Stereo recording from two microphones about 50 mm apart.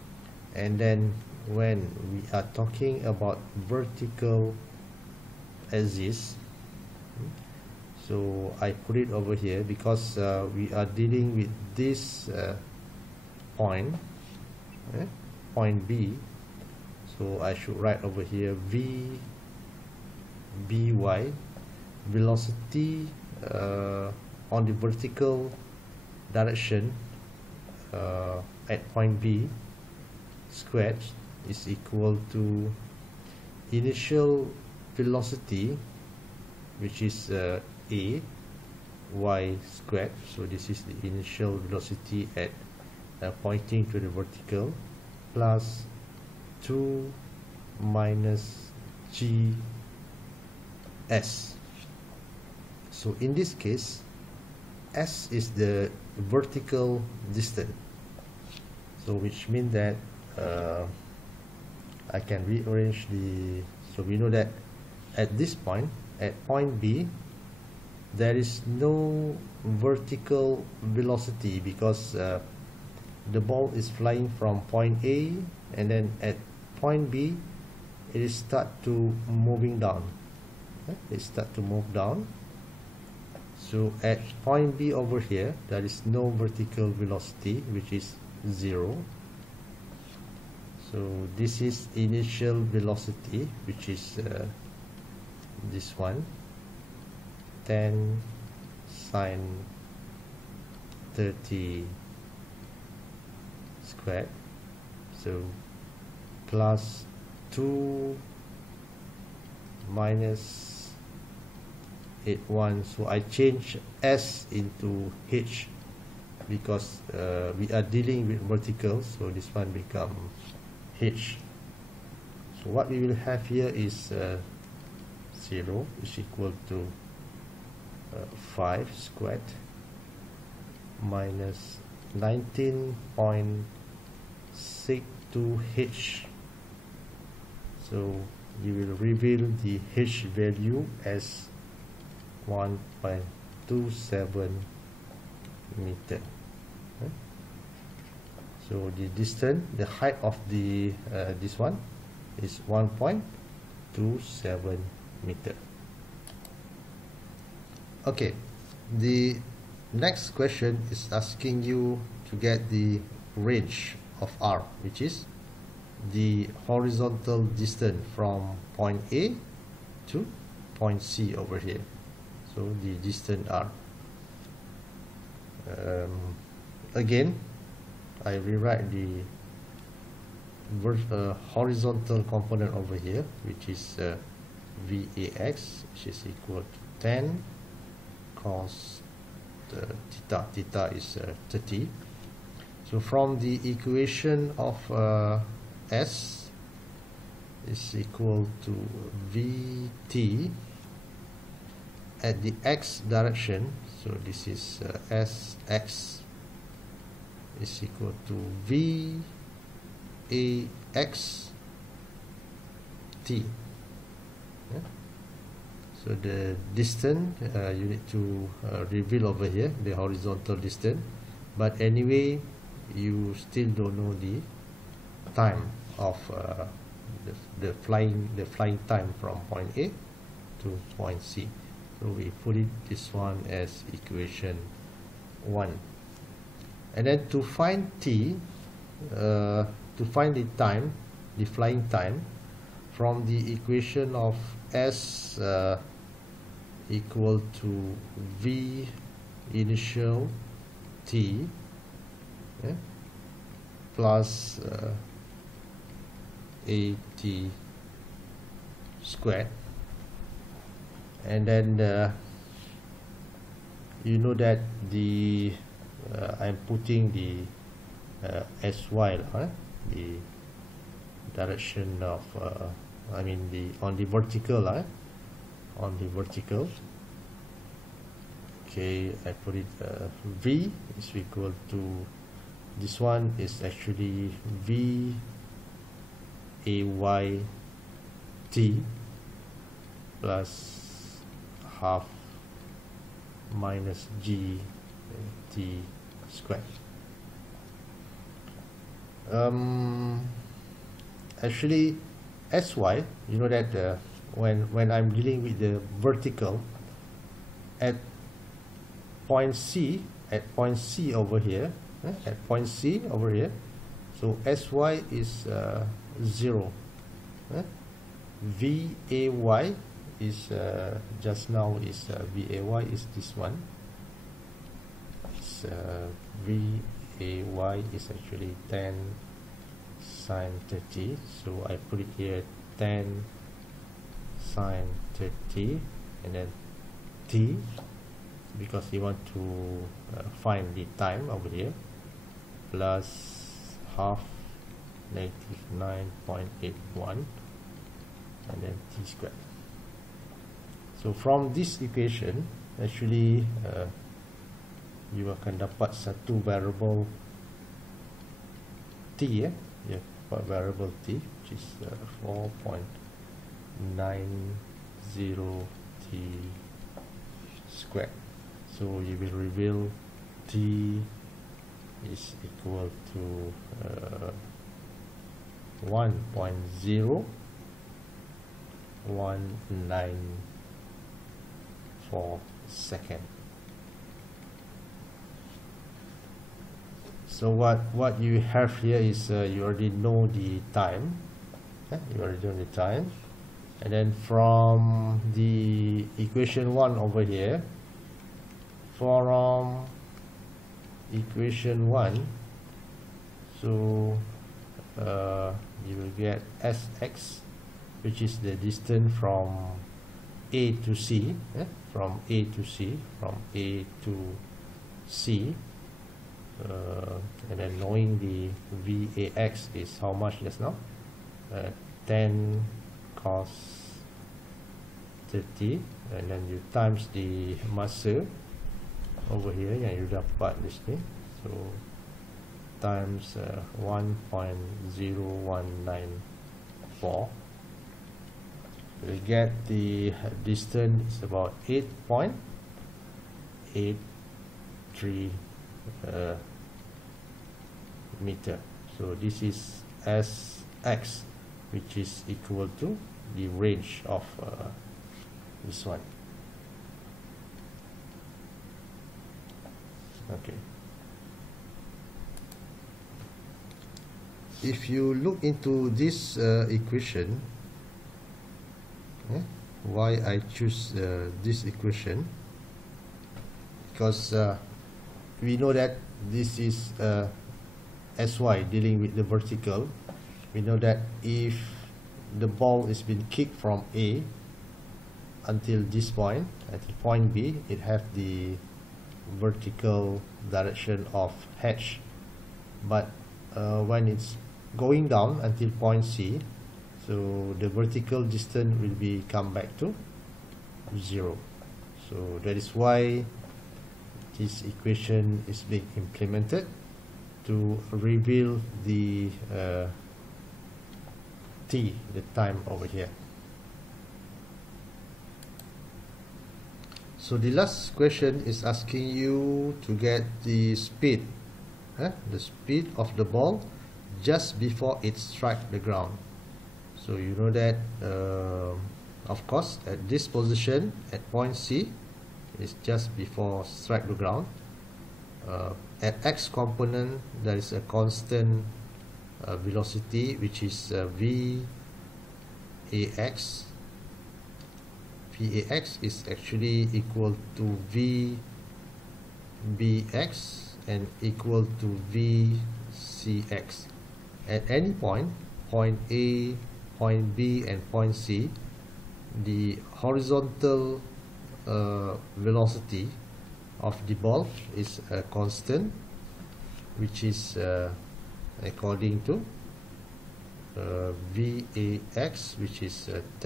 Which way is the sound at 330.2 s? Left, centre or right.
Centre.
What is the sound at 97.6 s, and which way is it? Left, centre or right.
Speech, centre.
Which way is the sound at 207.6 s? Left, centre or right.
Centre.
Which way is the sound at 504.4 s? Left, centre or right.
Centre.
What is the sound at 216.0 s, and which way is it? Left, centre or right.
Speech, centre.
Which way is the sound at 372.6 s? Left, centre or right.
Centre.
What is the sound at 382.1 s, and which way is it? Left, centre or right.
Speech, centre.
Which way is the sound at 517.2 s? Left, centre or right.
Centre.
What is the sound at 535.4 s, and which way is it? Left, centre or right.
Speech, centre.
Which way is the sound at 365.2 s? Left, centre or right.
Centre.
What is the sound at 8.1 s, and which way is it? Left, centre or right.
Speech, centre.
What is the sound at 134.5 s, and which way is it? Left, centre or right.
Speech, centre.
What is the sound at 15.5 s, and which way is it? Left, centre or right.
Speech, centre.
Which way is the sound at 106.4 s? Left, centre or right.
Centre.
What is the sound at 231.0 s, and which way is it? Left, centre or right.
Speech, centre.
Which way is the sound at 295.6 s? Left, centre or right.
Centre.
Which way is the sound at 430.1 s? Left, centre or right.
Centre.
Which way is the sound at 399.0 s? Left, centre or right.
Centre.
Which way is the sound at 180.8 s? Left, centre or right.
Centre.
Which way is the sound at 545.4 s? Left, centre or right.
Centre.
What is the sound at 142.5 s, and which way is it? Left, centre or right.
Speech, centre.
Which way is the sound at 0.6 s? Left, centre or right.
Centre.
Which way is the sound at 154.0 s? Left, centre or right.
Centre.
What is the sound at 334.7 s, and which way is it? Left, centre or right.
Speech, centre.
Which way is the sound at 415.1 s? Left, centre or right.
Centre.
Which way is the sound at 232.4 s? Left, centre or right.
Centre.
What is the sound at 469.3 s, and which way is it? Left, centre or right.
Speech, centre.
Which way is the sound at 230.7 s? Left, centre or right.
Right.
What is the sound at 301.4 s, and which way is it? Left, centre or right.
Speech, centre.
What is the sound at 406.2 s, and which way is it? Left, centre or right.
Speech, centre.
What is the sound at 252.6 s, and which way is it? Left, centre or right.
A man's voice, centre.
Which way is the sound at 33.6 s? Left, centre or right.
Centre.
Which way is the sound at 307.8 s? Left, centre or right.
Centre.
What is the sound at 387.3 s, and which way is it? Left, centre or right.
Speech, centre.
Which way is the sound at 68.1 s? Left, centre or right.
Centre.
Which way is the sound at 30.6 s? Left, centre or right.
Centre.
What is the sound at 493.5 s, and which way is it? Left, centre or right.
A man's voice, centre.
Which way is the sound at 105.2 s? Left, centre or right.
Centre.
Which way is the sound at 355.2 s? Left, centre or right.
Centre.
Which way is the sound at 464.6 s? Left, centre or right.
Centre.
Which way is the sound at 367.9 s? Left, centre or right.
Centre.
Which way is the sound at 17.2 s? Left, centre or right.
Centre.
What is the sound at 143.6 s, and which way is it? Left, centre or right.
Speech, centre.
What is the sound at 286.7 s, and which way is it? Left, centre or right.
Speech, centre.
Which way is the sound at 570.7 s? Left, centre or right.
Centre.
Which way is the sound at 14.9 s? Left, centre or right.
Centre.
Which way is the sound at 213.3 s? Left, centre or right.
Centre.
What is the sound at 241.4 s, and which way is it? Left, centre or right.
A man's voice, centre.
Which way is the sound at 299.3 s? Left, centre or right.
Centre.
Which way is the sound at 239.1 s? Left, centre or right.
Centre.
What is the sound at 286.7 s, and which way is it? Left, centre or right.
Speech, centre.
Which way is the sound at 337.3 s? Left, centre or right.
Centre.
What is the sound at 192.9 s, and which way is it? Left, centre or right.
Speech, centre.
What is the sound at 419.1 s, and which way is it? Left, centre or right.
Speech, centre.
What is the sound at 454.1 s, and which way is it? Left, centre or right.
Speech, centre.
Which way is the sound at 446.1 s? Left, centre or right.
Centre.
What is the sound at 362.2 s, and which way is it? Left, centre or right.
Speech, centre.